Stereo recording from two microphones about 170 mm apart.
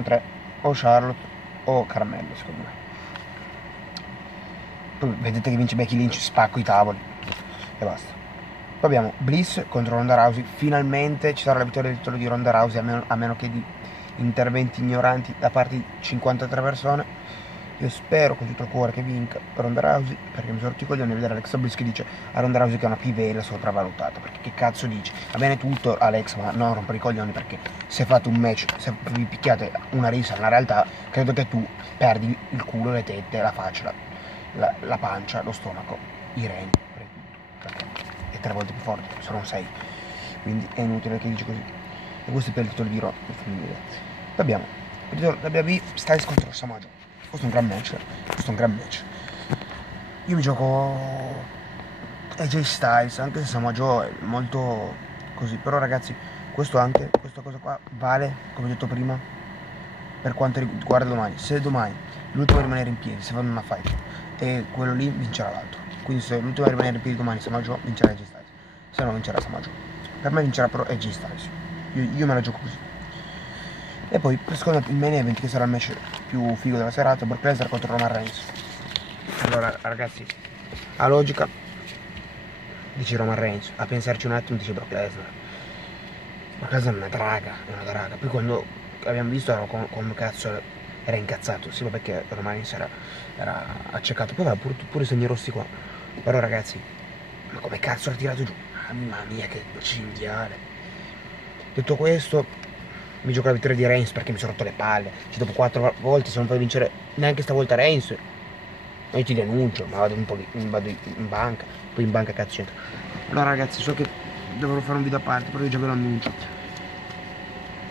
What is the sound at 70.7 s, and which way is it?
Speech, centre (ahead or behind).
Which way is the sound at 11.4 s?
5° right (ahead or behind).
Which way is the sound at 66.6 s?
15° right (ahead or behind).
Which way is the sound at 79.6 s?
10° right (ahead or behind).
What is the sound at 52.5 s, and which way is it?
A man's voice, 5° right (ahead or behind).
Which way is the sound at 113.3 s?
15° right (ahead or behind).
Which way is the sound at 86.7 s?
10° right (ahead or behind).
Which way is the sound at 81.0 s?
20° right (ahead or behind).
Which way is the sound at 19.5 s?
10° right (ahead or behind).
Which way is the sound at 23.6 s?
5° right (ahead or behind).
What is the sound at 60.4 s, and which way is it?
A man's voice, 5° right (ahead or behind).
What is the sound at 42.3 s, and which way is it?
Speech, 10° right (ahead or behind).